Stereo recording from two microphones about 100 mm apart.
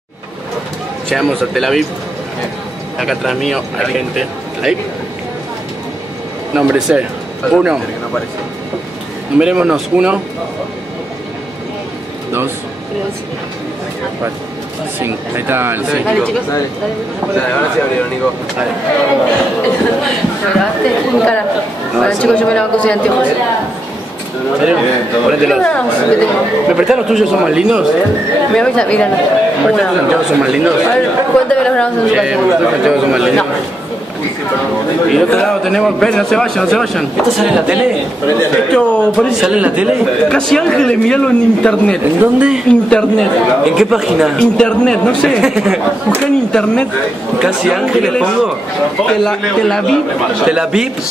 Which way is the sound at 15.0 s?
20° right (ahead or behind).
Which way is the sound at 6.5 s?
10° right (ahead or behind).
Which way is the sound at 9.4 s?
10° right (ahead or behind).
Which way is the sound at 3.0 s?
Centre (ahead or behind).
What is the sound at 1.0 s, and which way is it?
Speech, 5° left (ahead or behind).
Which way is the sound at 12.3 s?
25° right (ahead or behind).